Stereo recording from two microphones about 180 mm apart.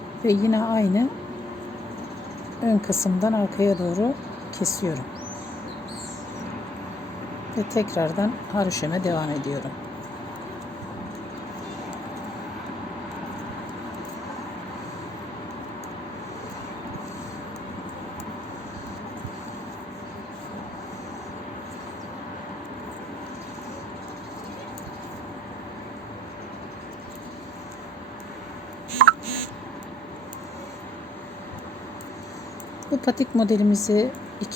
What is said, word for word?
Ve yine aynı ön kısımdan arkaya doğru kesiyorum. Ve tekrardan haroşama devam ediyorum. Bu patik modelimizi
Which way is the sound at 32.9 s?
20° left (ahead or behind).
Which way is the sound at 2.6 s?
15° left (ahead or behind).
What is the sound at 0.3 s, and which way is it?
A woman's voice, 15° left (ahead or behind).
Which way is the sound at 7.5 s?
15° left (ahead or behind).